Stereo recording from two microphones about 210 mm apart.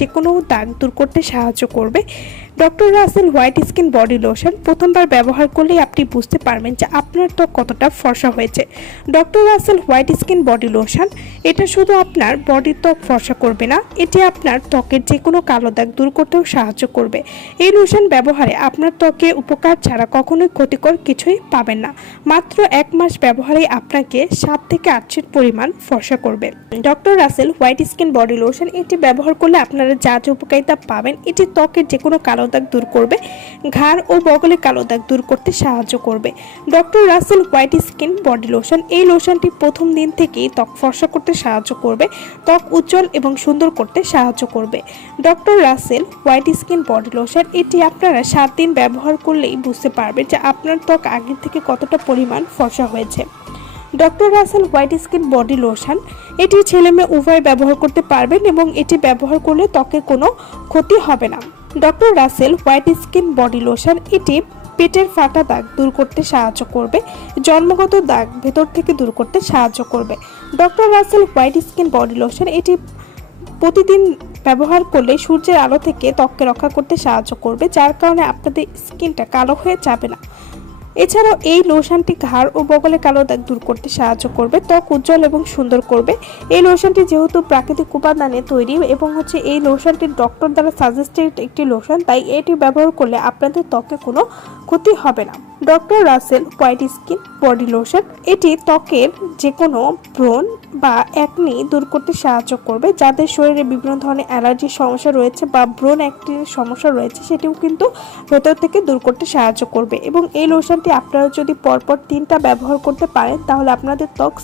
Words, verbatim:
যে কোনো দাগ দূর করতে সাহায্য করবে। Doctor Rasel white skin body lotion প্রথমবার ব্যবহার করলেই আপনি বুঝতে পারবেন যে আপনার ত্বক কতটা ফর্সা হয়েছে। Doctor Rasel white skin body lotion এটা শুধু আপনার বডির ত্বক ফর্সা করবে না, এটি আপনার ত্বকের যে কোনো কালো দাগ দূর করতেও সাহায্য করবে। এই লোশন ব্যবহারে আপনার ত্বকে উপকার ছাড়া কখনোই ক্ষতিকর কিছুই পাবেন না। মাত্র এক মাস ব্যবহারে আপনাকে সাত থেকে আটশো পরিমাণ ফর্সা করবে। Doctor Rasel white skin body lotion এটি ব্যবহার করলে আপনারা যা যা উপকারিতা পাবেন, এটি ত্বকের যে কোনো কালো দাগ দূর করবে, ঘাড় ও বগলে কালো দাগ দূর করতে সাহায্য করবে। Doctor Rasel white skin body lotion এই লোশনটি প্রথম দিন থেকেই ত্বক ফর্সা করতে সাহায্য করবে, ত্বক উজ্জ্বল এবং সুন্দর করতে সাহায্য করবে। Doctor Rasel white skin body lotion এটি আপনারা সাত দিন ব্যবহার করলেই বুঝতে পারবেন যে আপনার ত্বক আগের থেকে কতটা পরিমাণ ফর্সা হয়েছে। Doctor Rasel white skin body lotion এটি ছেলে মেয়ে উভয় ব্যবহার করতে পারবেন এবং এটি ব্যবহার করলে ত্বকের কোনো ক্ষতি হবে না। Doctor Rasel white skin body lotion এটি পেটের ফাটা দাগ দূর করতে সাহায্য করবে, জন্মগত দাগ ভেতর থেকে দূর করতে সাহায্য করবে। Doctor Rasel white skin body lotion এটি প্রতিদিন ব্যবহার করলে সূর্যের আলো থেকে ত্বককে রক্ষা করতে সাহায্য করবে, যার কারণে আপনাদের স্কিনটা কালো হয়ে যাবে না। এছাড়াও এই লোশনটি ঘাড় ও বগলে কালো দাগ দূর করতে সাহায্য করবে, ত্বক উজ্জ্বল এবং সুন্দর করবে। এই লোশনটি যেহেতু প্রাকৃতিক উপাদানে তৈরি এবং হচ্ছে এই লোশনটি ডক্টর দ্বারা সাজেস্টেড একটি লোশন, তাই এটি ব্যবহার করলে আপনাদের ত্বকে কোনো ক্ষতি হবে না। Doctor Rasel white skin body lotion এটি ত্বকের যে কোনো ব্রণ বা অ্যাকনি দূর করতে সাহায্য করবে। যাদের শরীরে বিভিন্ন ধরনের অ্যালার্জির সমস্যা রয়েছে বা ব্রণ অ্যাকনির সমস্যা রয়েছে, সেটিও কিন্তু ভেতর থেকে দূর করতে সাহায্য করবে। এবং এই লোশনটি আপনারা যদি পরপর তিনটা ব্যবহার করতে পারেন, তাহলে আপনাদের ত্বক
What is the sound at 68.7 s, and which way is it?
A woman's voice, 35° left (ahead or behind).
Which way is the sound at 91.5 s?
20° left (ahead or behind).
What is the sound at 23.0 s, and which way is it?
A woman's voice, 40° left (ahead or behind).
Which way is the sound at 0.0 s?
45° left (ahead or behind).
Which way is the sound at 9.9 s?
40° left (ahead or behind).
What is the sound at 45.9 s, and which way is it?
Speech, 40° left (ahead or behind).